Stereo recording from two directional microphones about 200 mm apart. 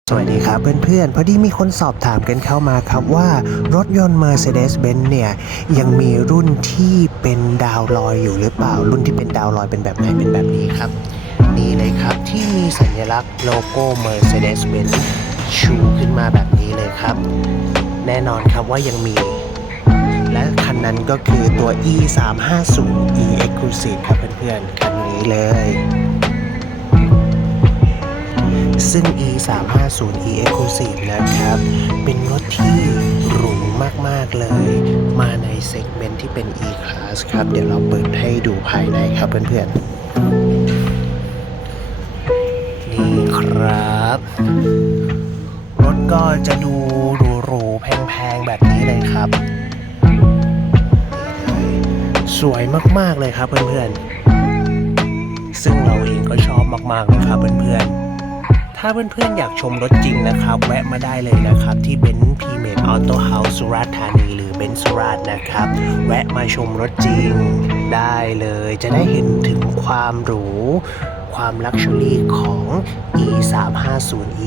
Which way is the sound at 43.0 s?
10° right (ahead or behind).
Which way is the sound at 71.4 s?
5° right (ahead or behind).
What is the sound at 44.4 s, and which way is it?
Speech, centre (ahead or behind).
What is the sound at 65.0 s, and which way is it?
Music, 20° right (ahead or behind).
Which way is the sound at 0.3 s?
45° right (ahead or behind).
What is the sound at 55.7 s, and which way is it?
Music, 15° right (ahead or behind).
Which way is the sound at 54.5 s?
Centre (ahead or behind).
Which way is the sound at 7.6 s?
45° right (ahead or behind).